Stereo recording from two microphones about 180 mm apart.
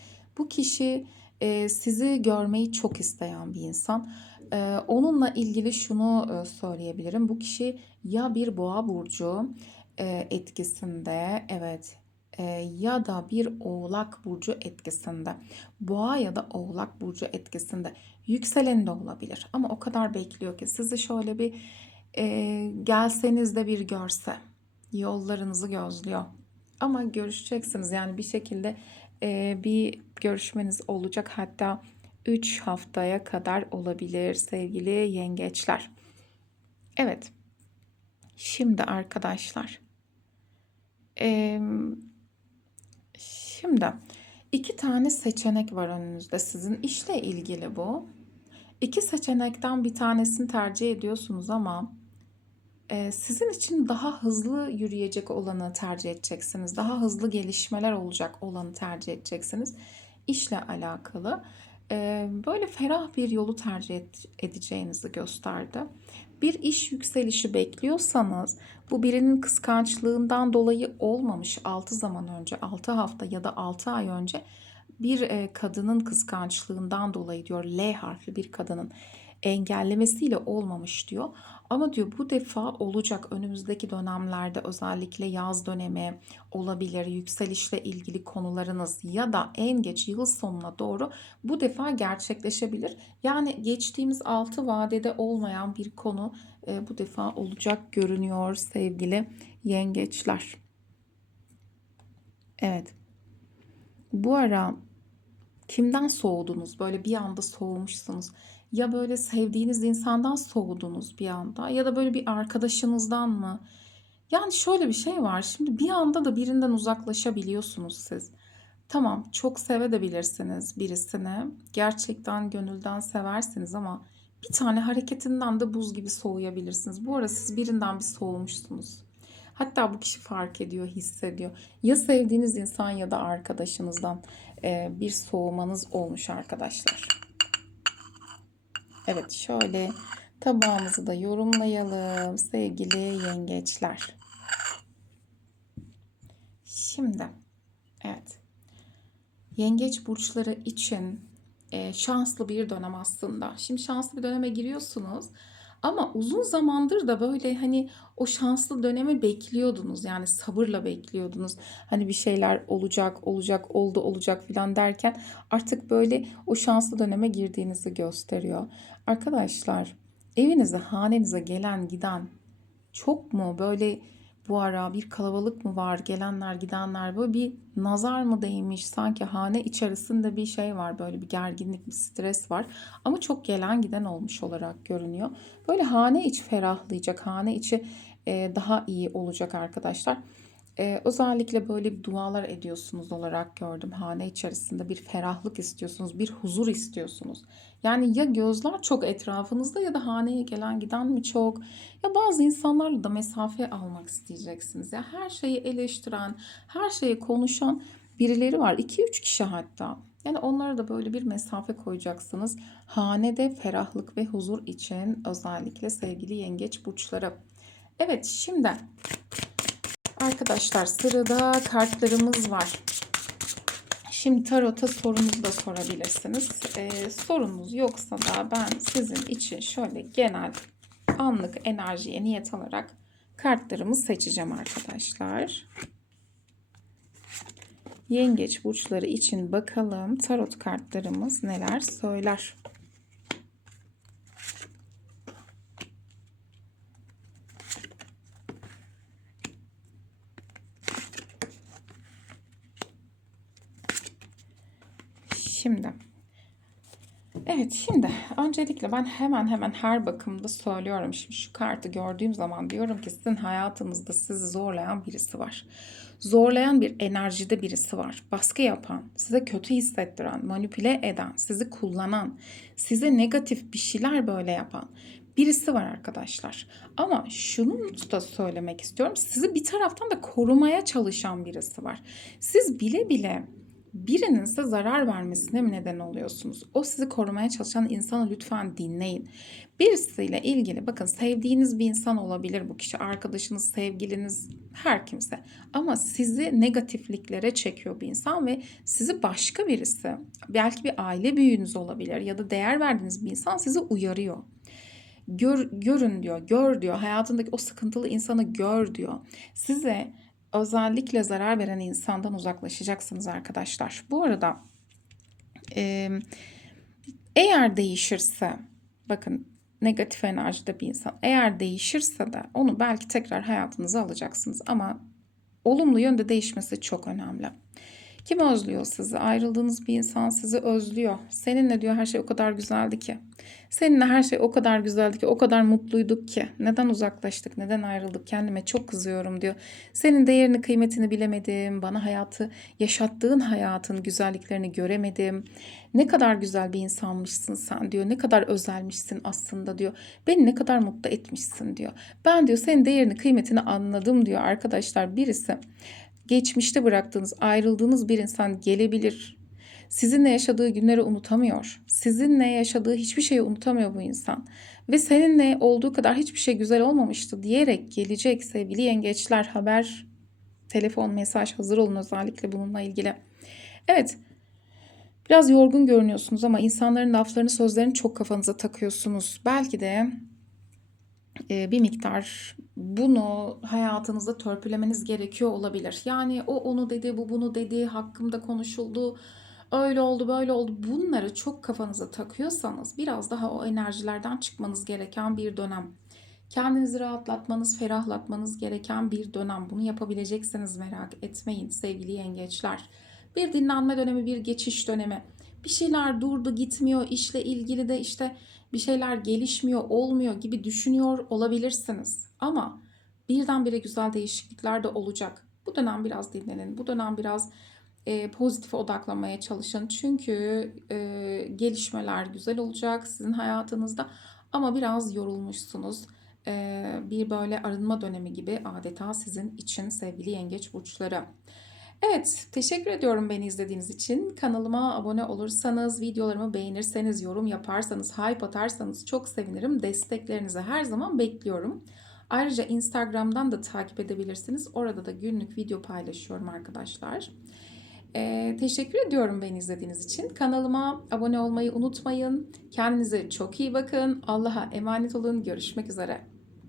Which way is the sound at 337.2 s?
Centre (ahead or behind).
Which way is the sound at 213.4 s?
15° left (ahead or behind).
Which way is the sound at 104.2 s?
15° left (ahead or behind).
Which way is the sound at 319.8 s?
5° left (ahead or behind).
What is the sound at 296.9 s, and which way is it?
A woman's voice, 5° left (ahead or behind).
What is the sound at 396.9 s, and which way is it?
Speech, 25° left (ahead or behind).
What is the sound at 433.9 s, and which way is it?
A woman's voice, 25° left (ahead or behind).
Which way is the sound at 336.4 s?
50° right (ahead or behind).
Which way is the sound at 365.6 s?
Centre (ahead or behind).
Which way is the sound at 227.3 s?
5° left (ahead or behind).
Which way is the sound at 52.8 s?
15° left (ahead or behind).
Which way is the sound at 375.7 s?
50° right (ahead or behind).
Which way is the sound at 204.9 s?
25° left (ahead or behind).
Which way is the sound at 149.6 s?
20° left (ahead or behind).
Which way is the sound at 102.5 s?
10° left (ahead or behind).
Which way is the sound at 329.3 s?
Centre (ahead or behind).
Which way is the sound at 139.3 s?
15° left (ahead or behind).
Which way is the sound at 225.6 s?
25° left (ahead or behind).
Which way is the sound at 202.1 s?
10° left (ahead or behind).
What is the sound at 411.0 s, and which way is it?
A woman's voice, 20° left (ahead or behind).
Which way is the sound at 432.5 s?
25° left (ahead or behind).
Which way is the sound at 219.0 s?
50° left (ahead or behind).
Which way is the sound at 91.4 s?
10° left (ahead or behind).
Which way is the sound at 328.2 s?
Centre (ahead or behind).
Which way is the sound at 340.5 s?
Centre (ahead or behind).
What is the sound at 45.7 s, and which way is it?
A woman's voice, 15° left (ahead or behind).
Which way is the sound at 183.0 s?
20° left (ahead or behind).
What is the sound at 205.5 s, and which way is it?
A woman's voice, 25° left (ahead or behind).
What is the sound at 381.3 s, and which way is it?
A woman's voice, 5° left (ahead or behind).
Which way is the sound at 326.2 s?
Centre (ahead or behind).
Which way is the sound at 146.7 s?
15° left (ahead or behind).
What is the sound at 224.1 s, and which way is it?
Speech, 5° left (ahead or behind).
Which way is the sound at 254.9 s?
10° right (ahead or behind).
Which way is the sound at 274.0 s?
5° left (ahead or behind).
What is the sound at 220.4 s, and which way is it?
Speech, 20° left (ahead or behind).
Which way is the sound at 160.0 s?
20° left (ahead or behind).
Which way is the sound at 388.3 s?
25° left (ahead or behind).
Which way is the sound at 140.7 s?
20° left (ahead or behind).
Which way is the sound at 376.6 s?
5° left (ahead or behind).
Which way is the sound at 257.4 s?
10° left (ahead or behind).